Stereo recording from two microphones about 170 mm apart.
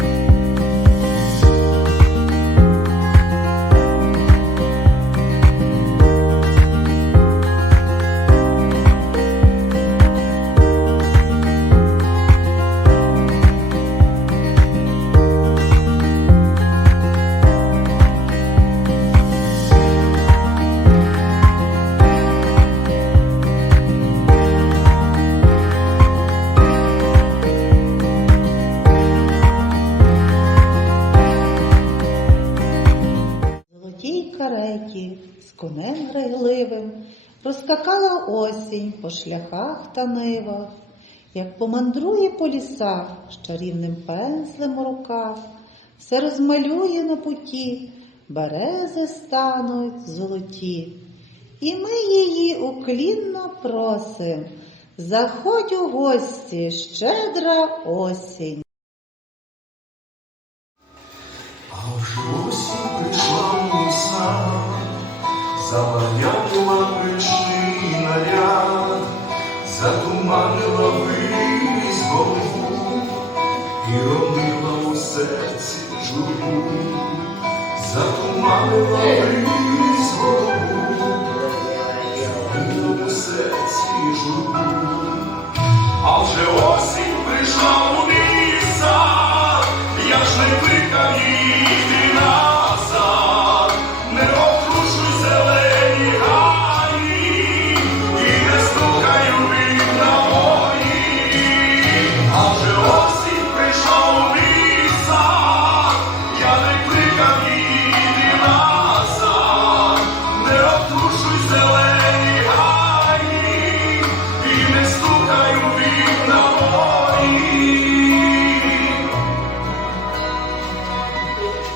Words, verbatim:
Кареті, з конем грайливим, розскакала осінь по шляхах та нивах, як помандрує по лісах з чарівним пензлем у руках, все розмалює на путі, берези стануть золоті. І ми її уклінно просим, заходь у гості, щедра осінь. Аж осінь прийшла весна, заварятила пишний наряд, затуманила вись голову і ронила у серці журбу, затуманила вись голову і ронила у серці журбу. А вже осінь прийшла у ліса, я ж не кликав її назад, не обтрушуй зелені гаї і не стукай у вікна мої. А вже осінь прийшла у ліса, я не кликав її назад, не обтрушуй зелені гаї і не стукай у вікна мої.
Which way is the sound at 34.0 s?
40° left (ahead or behind).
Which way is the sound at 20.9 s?
Centre (ahead or behind).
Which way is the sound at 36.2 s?
40° left (ahead or behind).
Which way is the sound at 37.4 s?
45° left (ahead or behind).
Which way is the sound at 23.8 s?
20° right (ahead or behind).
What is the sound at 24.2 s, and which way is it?
Music, centre (ahead or behind).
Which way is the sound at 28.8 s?
Centre (ahead or behind).